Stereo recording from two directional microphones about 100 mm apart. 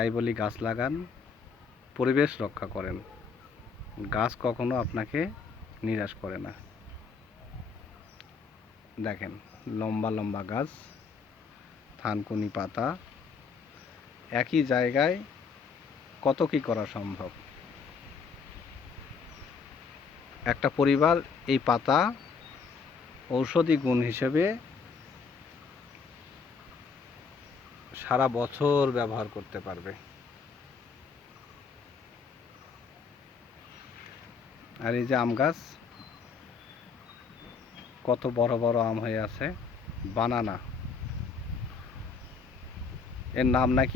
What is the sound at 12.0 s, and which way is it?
Speech, 10° right (ahead or behind).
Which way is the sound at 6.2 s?
Centre (ahead or behind).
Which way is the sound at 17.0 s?
20° left (ahead or behind).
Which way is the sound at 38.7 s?
15° left (ahead or behind).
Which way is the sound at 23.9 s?
25° right (ahead or behind).